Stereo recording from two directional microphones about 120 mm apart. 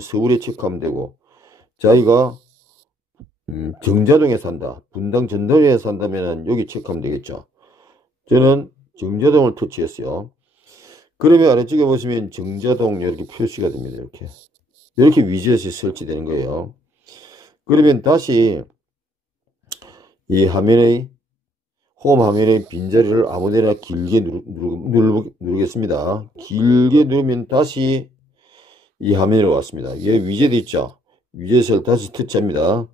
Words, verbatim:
서울에 체크하면 되고, 자기가 음, 정자동에 산다, 분당 전달에 산다면 여기 체크하면 되겠죠. 저는 정자동을 터치했어요. 그러면 아래쪽에 보시면 정자동 이렇게 표시가 됩니다. 이렇게 이렇게 위젯이 설치되는 거예요. 그러면 다시 이 화면의 홈 화면의 빈자리를 아무데나 길게 누르, 누르, 누르, 누르겠습니다. 길게 누르면 다시 이 화면으로 왔습니다. 얘 위젯 있죠? 위젯을 다시 터치합니다.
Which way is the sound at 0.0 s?
25° right (ahead or behind).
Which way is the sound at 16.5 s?
30° right (ahead or behind).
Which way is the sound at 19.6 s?
30° right (ahead or behind).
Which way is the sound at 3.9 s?
20° right (ahead or behind).